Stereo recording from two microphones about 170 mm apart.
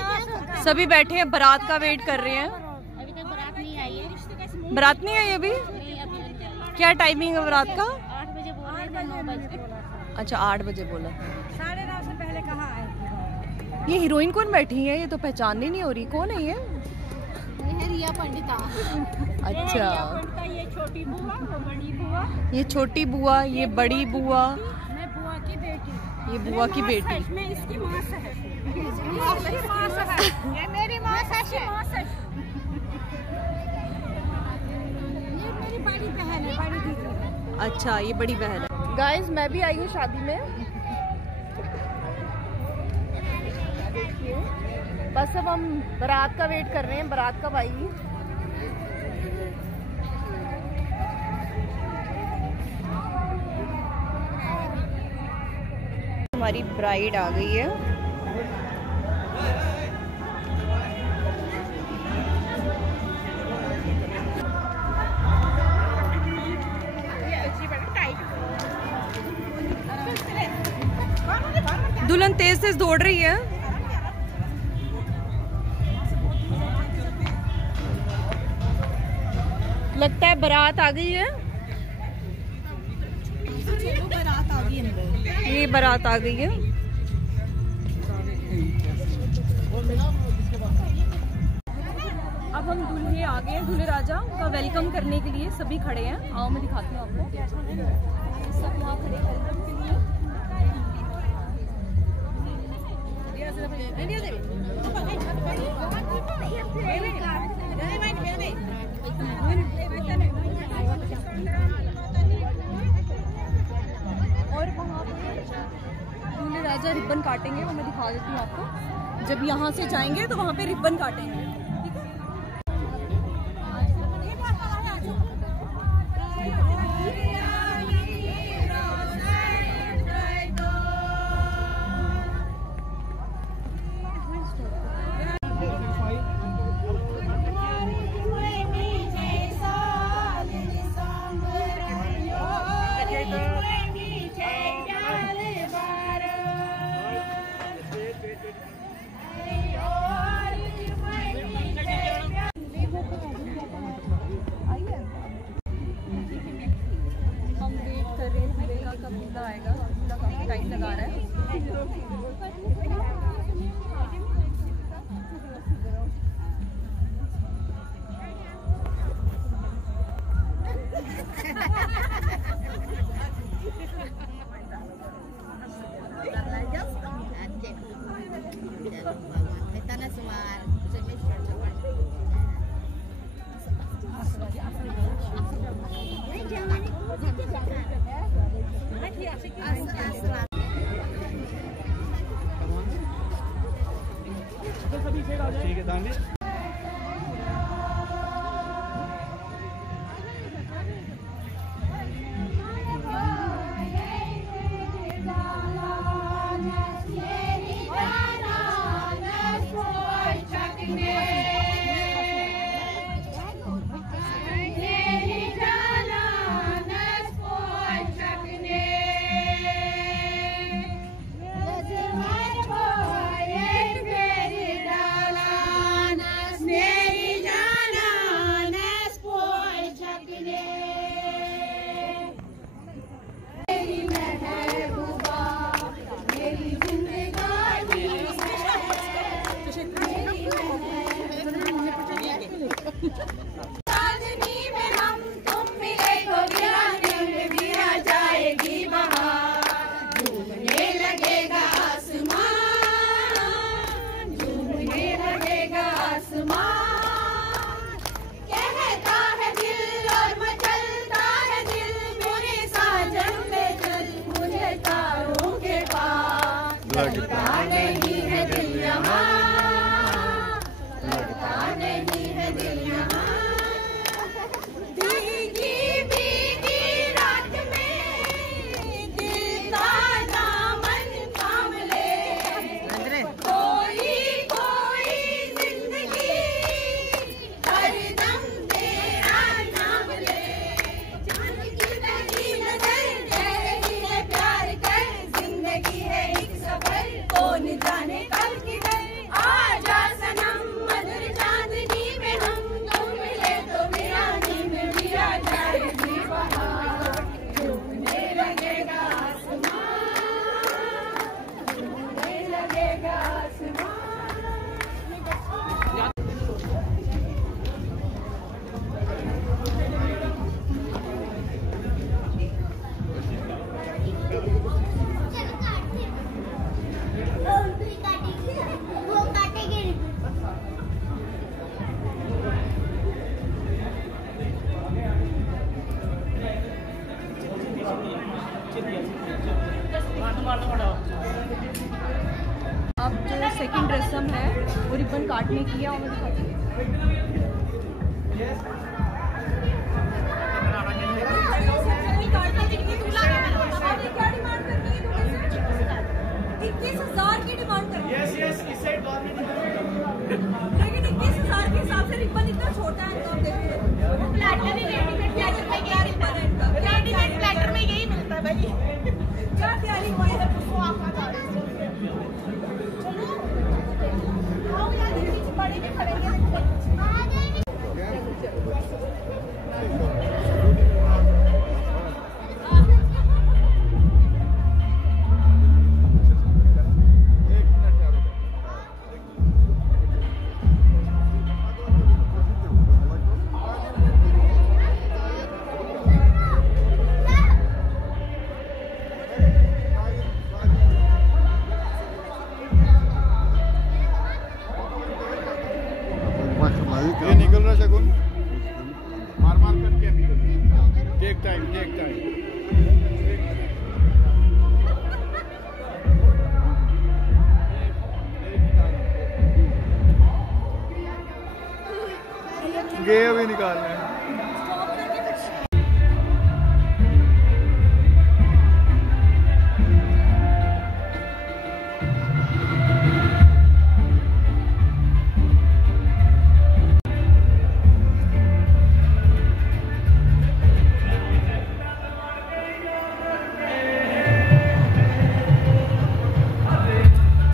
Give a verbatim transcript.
सभी बैठे हैं, बारात का वेट कर रहे हैं। अभी तक बारात नहीं आई है। बारात नहीं आई अभी? क्या टाइमिंग है बारात का? आठ बजे बोला था, नौ बजे। अच्छा आठ बजे बोला, साढ़े नौ से पहले कहाँ आए? ये हीरोइन कौन बैठी है? ये तो पहचाननी नहीं हो रही, कौन है ये? ये रिया पंडिता। अच्छा, ये छोटी बुआ, वो बड़ी बुआ। ये छोटी बुआ, ये बड़ी बुआ। मैं बुआ की बेटी। ये बुआ की बेटी। मैं इसकी माँ से है। ये मेरी माँ से है। ये मेरी बड़ी बहन है, बड़ी दीदी। अच्छा, ये बड़ी बहन है। गाइस, मैं भी आई हूँ शादी में। देखिए, बस अब हम बारात का वेट कर रहे हैं, बारात कब आएगी। हमारी ब्राइड आ गई है। दुल्हन तेज तेज दौड़ रही है। लगता है बारात आ गई है। बारात आ गई है। ये बारात आ गई है। अब हम दूल्हे आ गए हैं। दूल्हे राजा का वेलकम करने के लिए सभी खड़े हैं। आओ मैं दिखाती हूँ आपको। सब वहाँ खड़े वेलकम के लिए। और वहाँ पे दूल्हे राजा रिबन काटेंगे, वो मैं दिखा देती हूँ आपको। जब यहाँ से जाएंगे तो वहाँ पे रिबन काटेंगे, ठीक है? आएगा, काफी टाइम लगा रहा है। ठीक है दानी। लगता नहीं है दिल यहाँ, लगता नहीं है दिल यहाँ। भीगी भीगी रात में दिल का दामन थाम ले, कोई कोई जिंदगी हरदम तेरा नाम ले। जान की लगी नजर कह रही है प्यार कर, जिंदगी है कौन जाने कल किधर। आजा सनम मधुर चांदनी में हम, तुम मिले तो वीरानी में वीरा जाएगी बहार। झूमने लगेगा आसमान, झूमने लगेगा आसमान। अब जो सेकंड रस्म है वो रिबन काटने की है और इक्कीस हजार की डिमांड कर रही है। लेकिन इक्कीस हजार के हिसाब से रिबन इतना छोटा है। तो आप देखिए में यही मिलता है भाई। क्या तैयारी हुई है उसको आप बड़े भी खड़ेंगे। ये निकल रहा शगुन, मार मार करके अभी टेक टाइम टेक टाइम। गए अभी निकालना है।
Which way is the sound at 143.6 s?
40° left (ahead or behind).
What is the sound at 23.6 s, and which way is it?
Speech, 10° right (ahead or behind).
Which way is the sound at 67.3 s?
75° left (ahead or behind).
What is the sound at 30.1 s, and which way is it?
Speech, 5° right (ahead or behind).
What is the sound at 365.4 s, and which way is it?
Music, centre (ahead or behind).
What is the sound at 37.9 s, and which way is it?
A woman's voice, 5° right (ahead or behind).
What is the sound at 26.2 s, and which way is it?
Speech, 5° right (ahead or behind).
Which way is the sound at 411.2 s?
55° left (ahead or behind).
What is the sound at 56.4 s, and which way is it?
Speech, centre (ahead or behind).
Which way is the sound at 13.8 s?
10° right (ahead or behind).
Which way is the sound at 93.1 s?
Centre (ahead or behind).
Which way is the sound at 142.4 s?
25° left (ahead or behind).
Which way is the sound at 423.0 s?
5° left (ahead or behind).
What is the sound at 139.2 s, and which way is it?
Music, 25° left (ahead or behind).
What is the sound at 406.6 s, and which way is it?
Vehicle, 20° left (ahead or behind).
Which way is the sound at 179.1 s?
90° right.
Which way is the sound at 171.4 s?
90° right.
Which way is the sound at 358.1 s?
50° right (ahead or behind).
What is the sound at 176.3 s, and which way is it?
Music, 75° right (ahead or behind).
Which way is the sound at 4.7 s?
Centre (ahead or behind).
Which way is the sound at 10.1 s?
5° right (ahead or behind).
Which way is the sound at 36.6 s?
10° right (ahead or behind).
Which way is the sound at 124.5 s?
20° right (ahead or behind).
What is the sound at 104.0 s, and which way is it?
Speech, 55° left (ahead or behind).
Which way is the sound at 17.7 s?
25° right (ahead or behind).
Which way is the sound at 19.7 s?
15° right (ahead or behind).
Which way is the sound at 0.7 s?
5° left (ahead or behind).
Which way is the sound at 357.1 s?
20° right (ahead or behind).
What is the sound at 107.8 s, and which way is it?
Speech, 55° left (ahead or behind).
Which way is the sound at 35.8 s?
30° right (ahead or behind).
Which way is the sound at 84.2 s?
65° right (ahead or behind).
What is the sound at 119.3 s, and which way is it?
A woman's voice, 30° left (ahead or behind).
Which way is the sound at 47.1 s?
15° right (ahead or behind).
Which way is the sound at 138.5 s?
45° left (ahead or behind).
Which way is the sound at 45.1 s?
10° right (ahead or behind).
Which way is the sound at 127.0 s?
45° right (ahead or behind).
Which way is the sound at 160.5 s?
5° right (ahead or behind).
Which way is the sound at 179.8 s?
85° right.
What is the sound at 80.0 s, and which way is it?
Speech, 10° right (ahead or behind).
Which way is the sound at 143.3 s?
Centre (ahead or behind).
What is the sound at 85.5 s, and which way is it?
Speech, 5° left (ahead or behind).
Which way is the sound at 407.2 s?
5° right (ahead or behind).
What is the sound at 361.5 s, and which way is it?
Chatter, 10° right (ahead or behind).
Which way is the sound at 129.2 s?
80° right.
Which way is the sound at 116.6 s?
60° left (ahead or behind).